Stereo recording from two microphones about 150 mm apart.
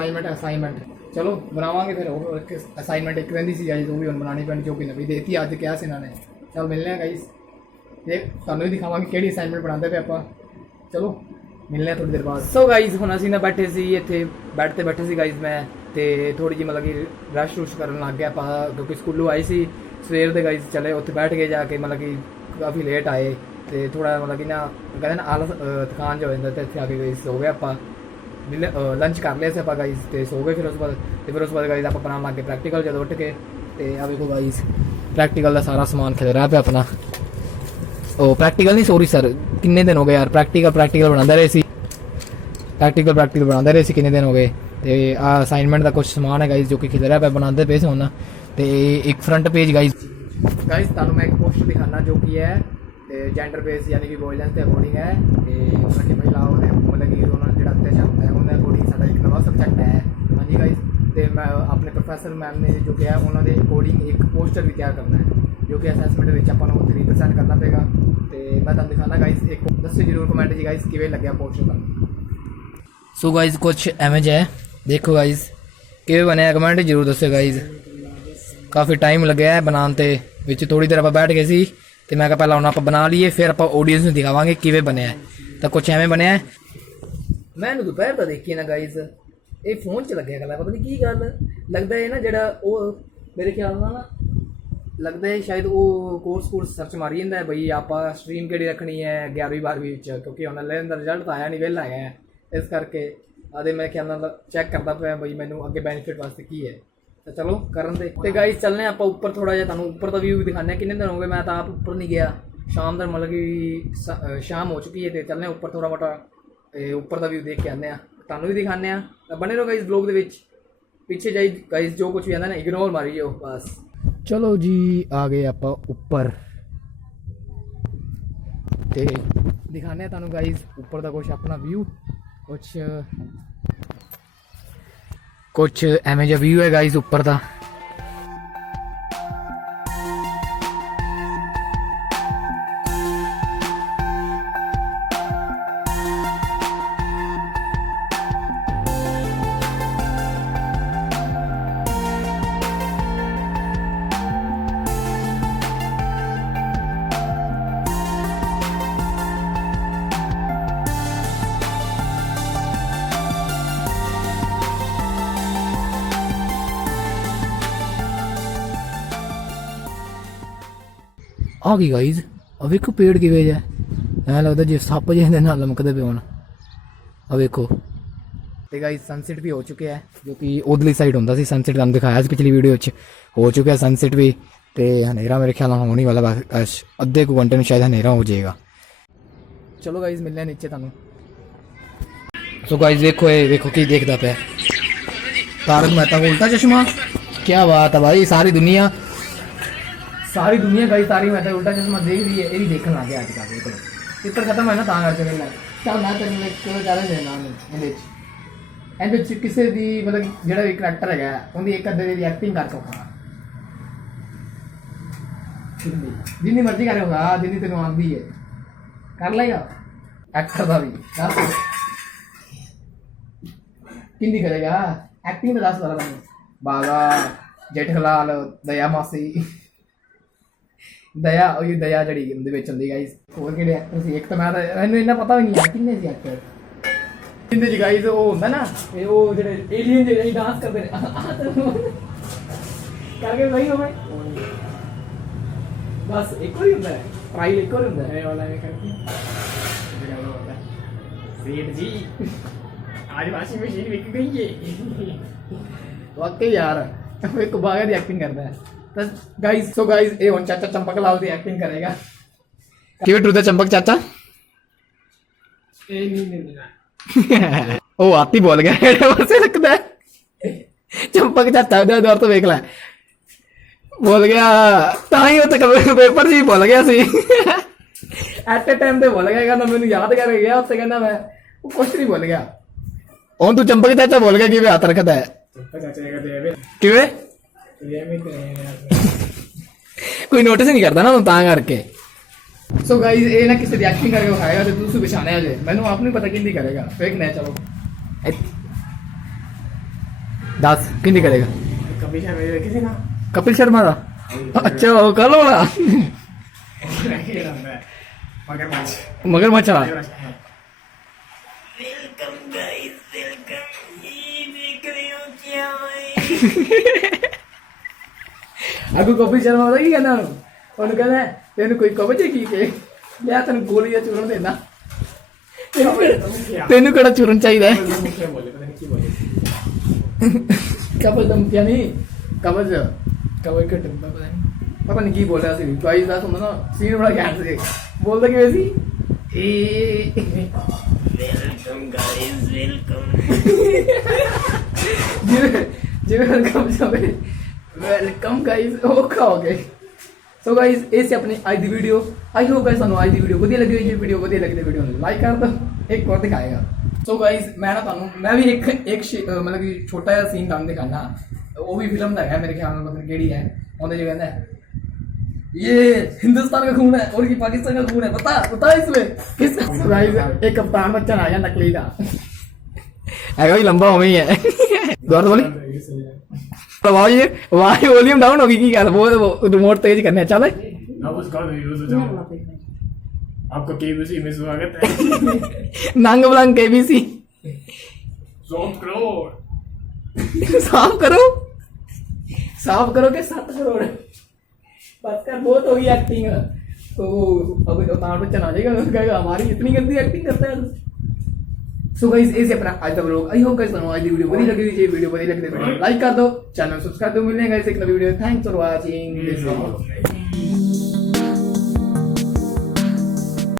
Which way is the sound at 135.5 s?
10° left (ahead or behind).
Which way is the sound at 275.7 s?
5° left (ahead or behind).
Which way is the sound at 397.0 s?
5° right (ahead or behind).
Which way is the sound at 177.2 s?
10° right (ahead or behind).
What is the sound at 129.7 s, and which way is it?
Speech, 10° right (ahead or behind).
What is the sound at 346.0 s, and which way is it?
A man's voice, 5° right (ahead or behind).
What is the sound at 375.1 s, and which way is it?
Speech, 10° left (ahead or behind).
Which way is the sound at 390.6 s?
5° left (ahead or behind).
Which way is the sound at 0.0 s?
10° right (ahead or behind).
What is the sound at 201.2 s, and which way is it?
Speech, centre (ahead or behind).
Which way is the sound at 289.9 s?
Centre (ahead or behind).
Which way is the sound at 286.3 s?
20° right (ahead or behind).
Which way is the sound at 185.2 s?
15° right (ahead or behind).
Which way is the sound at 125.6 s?
30° right (ahead or behind).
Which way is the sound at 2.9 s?
5° right (ahead or behind).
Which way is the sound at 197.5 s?
35° left (ahead or behind).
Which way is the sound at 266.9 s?
Centre (ahead or behind).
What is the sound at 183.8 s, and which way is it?
Speech, 20° left (ahead or behind).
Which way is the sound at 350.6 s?
5° right (ahead or behind).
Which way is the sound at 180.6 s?
10° left (ahead or behind).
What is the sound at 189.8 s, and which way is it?
Speech, 5° right (ahead or behind).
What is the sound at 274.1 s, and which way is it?
Speech, centre (ahead or behind).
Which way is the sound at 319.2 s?
20° right (ahead or behind).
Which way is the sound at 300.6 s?
Centre (ahead or behind).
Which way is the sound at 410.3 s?
Centre (ahead or behind).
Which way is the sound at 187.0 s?
35° left (ahead or behind).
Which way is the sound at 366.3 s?
Centre (ahead or behind).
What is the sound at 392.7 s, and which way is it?
Speech, 5° right (ahead or behind).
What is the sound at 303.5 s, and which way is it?
Speech, 15° right (ahead or behind).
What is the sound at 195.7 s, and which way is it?
Speech, centre (ahead or behind).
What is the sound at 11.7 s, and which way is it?
A man's voice, 10° right (ahead or behind).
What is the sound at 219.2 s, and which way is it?
Speech, centre (ahead or behind).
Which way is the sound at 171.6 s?
10° right (ahead or behind).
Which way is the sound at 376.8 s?
5° left (ahead or behind).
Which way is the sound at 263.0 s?
5° left (ahead or behind).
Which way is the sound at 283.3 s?
5° left (ahead or behind).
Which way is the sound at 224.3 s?
5° right (ahead or behind).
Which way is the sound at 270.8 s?
15° left (ahead or behind).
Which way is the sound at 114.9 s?
10° right (ahead or behind).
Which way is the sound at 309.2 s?
20° right (ahead or behind).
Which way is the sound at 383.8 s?
Centre (ahead or behind).